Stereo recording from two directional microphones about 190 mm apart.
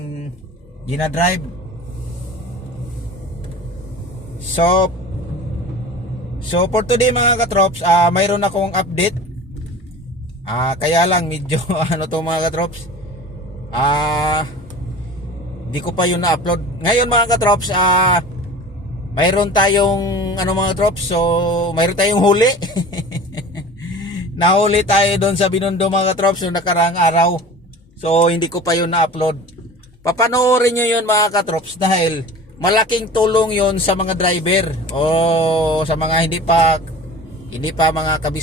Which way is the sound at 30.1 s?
15° left (ahead or behind).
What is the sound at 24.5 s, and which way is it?
Speech, 30° left (ahead or behind).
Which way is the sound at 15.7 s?
25° left (ahead or behind).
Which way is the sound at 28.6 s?
20° left (ahead or behind).